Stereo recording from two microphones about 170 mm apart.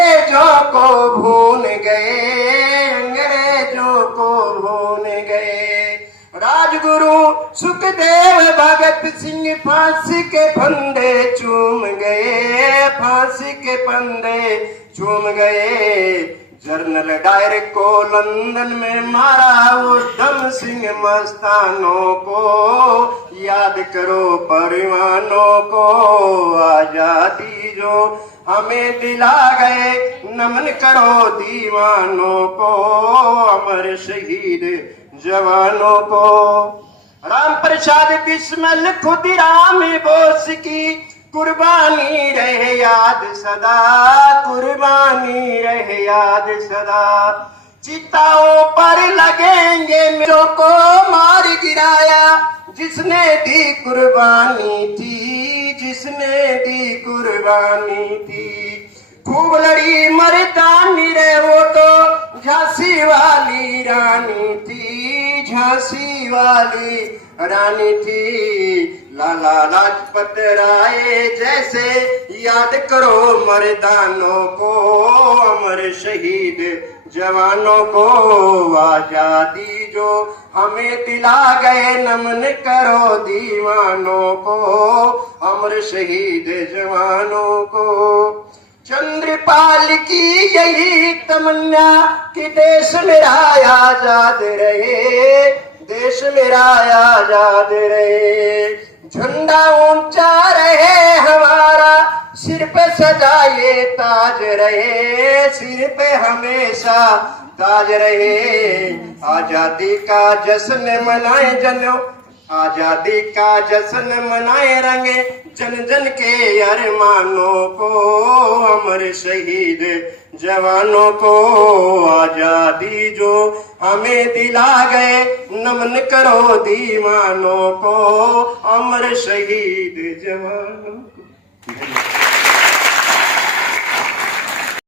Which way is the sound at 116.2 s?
55° right (ahead or behind).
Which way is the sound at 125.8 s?
50° right (ahead or behind).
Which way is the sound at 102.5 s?
30° right (ahead or behind).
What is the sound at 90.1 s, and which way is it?
Music, 25° right (ahead or behind).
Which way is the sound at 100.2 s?
30° right (ahead or behind).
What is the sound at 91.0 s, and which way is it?
Speech, 25° right (ahead or behind).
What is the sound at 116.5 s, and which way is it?
Mantra, 30° right (ahead or behind).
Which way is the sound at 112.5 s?
45° right (ahead or behind).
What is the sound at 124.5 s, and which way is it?
Chant, 55° right (ahead or behind).